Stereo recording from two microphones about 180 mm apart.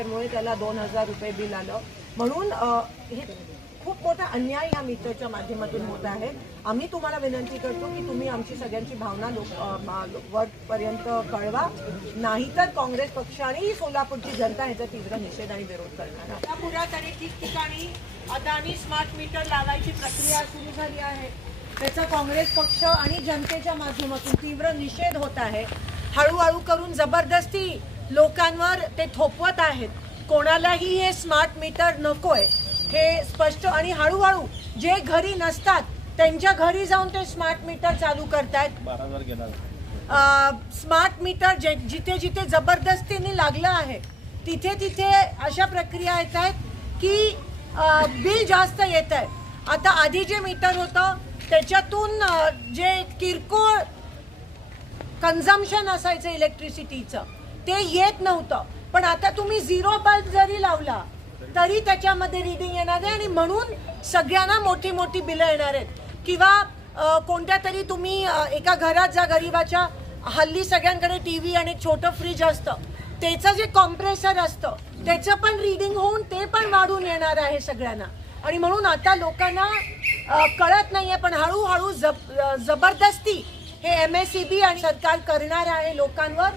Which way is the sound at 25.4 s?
Centre (ahead or behind).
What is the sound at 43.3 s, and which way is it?
A woman's voice, 5° right (ahead or behind).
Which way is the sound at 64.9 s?
Centre (ahead or behind).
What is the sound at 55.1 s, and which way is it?
A woman's voice, 5° right (ahead or behind).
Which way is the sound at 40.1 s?
5° right (ahead or behind).